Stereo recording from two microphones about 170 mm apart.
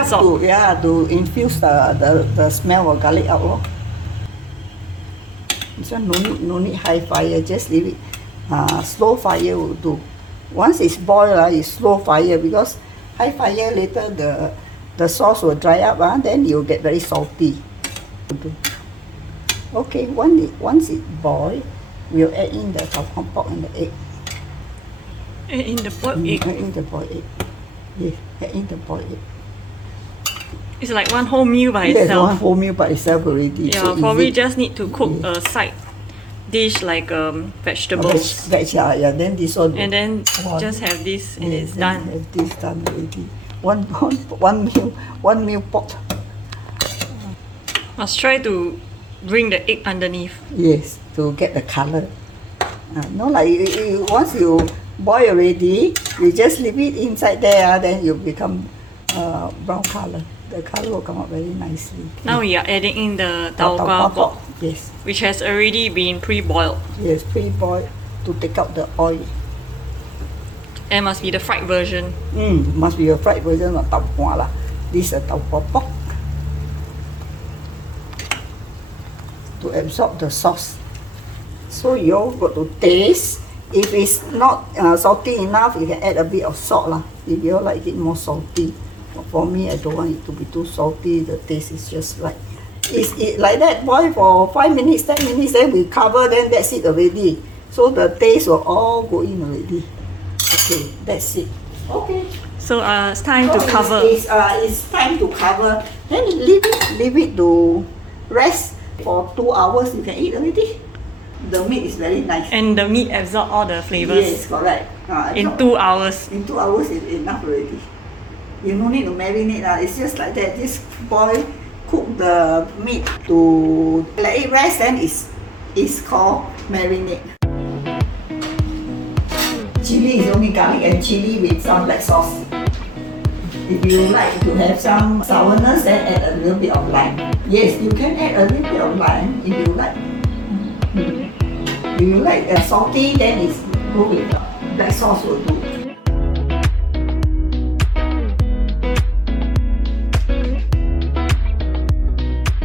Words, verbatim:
So to, yeah, to infuse the, the, the smell of garlic out. Oh. This one no need, no need high fire, just leave it. Uh, slow fire will do. Once it's boiled, uh, it's slow fire, because high fire later the the sauce will dry up, uh, then you'll get very salty. Okay, once it, once it boils, we'll add in the chow kong pork and the egg. Add in the boiled mm, egg? Add in the boiled egg. Yes, add in the boiled egg. It's like one whole meal by yes, itself. One whole meal by itself already. Yeah, so probably easy. Just need to cook yeah. a side dish like um, vegetables. Veg, veg, yeah, yeah. Then this one. And then one. Just have this and yes, it's done. Have this done already. One, one, one meal, one meal pot. Must try to bring the egg underneath. Yes, to get the color. Uh, no, like you, you, once you boil already, you just leave it inside there. Uh, then you become uh, brown color. The color will come out very nicely. Now we are adding in the tau kwa pork, yes, which has already been pre-boiled. Yes, pre-boiled to take out the oil. And must be the fried version. Mm, must be a fried version of tau kwa lah. This is a tau kwa pork to absorb the sauce. So you all got to taste. If it's not uh, salty enough, you can add a bit of salt lah. If you all like it more salty. For me, I don't want it to be too salty. The taste is just right. It's it like that. Boil for five minutes, ten minutes. Then we cover. Then that's it already. So the taste will all go in already. Okay, that's it. Okay. So uh, it's time so to cover. It's, it's, uh, it's time to cover. Then leave it, leave it to rest for two hours. You can eat already. The meat is very nice. And the meat absorbs all the flavors. Yes, correct. Uh, in two hours. In two hours is enough already. You no need to marinate. Uh. It's just like that. Just boil, cook the meat to let it rest, then it's, it's called marinate. Chili is only garlic and chili with some black sauce. If you like to have some sourness, then add a little bit of lime. Yes, you can add a little bit of lime if you like. Mm. If you like uh, salty, then it's go with black sauce will do.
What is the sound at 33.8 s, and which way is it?
Speech, 5° right (ahead or behind).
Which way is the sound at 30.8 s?
Centre (ahead or behind).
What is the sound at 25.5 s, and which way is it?
Speech, centre (ahead or behind).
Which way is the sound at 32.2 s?
20° right (ahead or behind).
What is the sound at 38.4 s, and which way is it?
Speech, 25° right (ahead or behind).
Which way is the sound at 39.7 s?
5° right (ahead or behind).